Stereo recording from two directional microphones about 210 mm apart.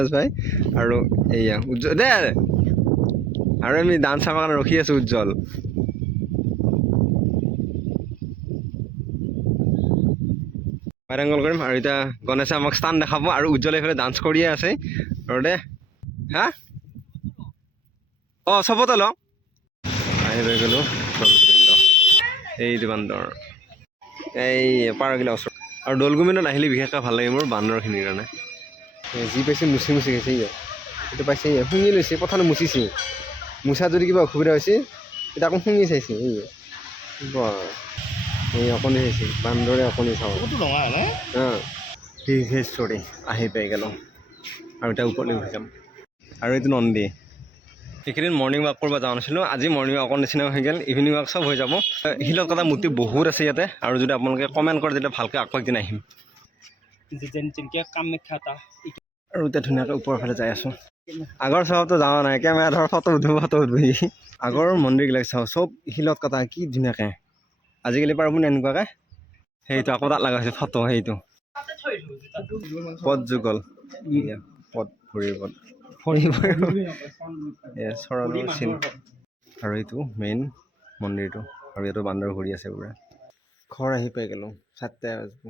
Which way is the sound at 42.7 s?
10° left (ahead or behind).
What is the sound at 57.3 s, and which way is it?
Speech, 35° left (ahead or behind).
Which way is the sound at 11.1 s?
5° left (ahead or behind).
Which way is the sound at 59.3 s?
5° left (ahead or behind).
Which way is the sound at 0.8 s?
Centre (ahead or behind).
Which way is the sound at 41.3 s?
10° left (ahead or behind).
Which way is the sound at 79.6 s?
5° left (ahead or behind).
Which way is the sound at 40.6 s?
35° left (ahead or behind).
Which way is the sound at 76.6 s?
5° left (ahead or behind).